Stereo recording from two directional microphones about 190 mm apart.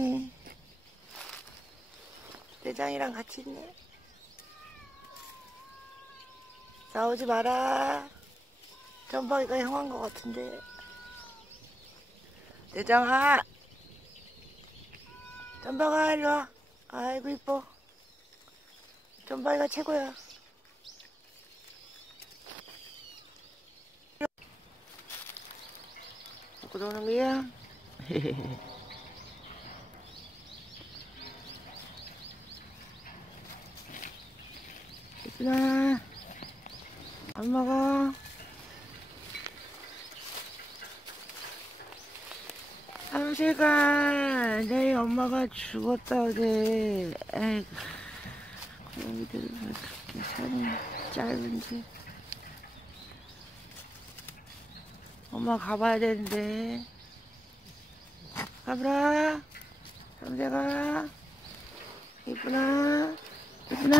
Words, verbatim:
응. 내장이랑 같이 있네. 싸우지 마라. 점박이가 형한 것 같은데. 내장아. 점박아 일로와. 아이고 이뻐. 점박이가 최고야. 먹고 노는 거야? 예순아 안 먹어. 삼시간 내 엄마가 죽었다 그래. 아이고 고양이들 그렇게 사는 짧은지. 엄마 가봐야 되는데. 가보라. 삼세가 이쁘나 이쁘나.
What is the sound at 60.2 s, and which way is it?
Speech, 10° left (ahead or behind).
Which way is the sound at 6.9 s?
5° right (ahead or behind).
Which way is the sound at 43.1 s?
10° left (ahead or behind).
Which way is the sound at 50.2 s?
45° left (ahead or behind).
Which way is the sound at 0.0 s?
10° right (ahead or behind).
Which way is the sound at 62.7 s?
20° left (ahead or behind).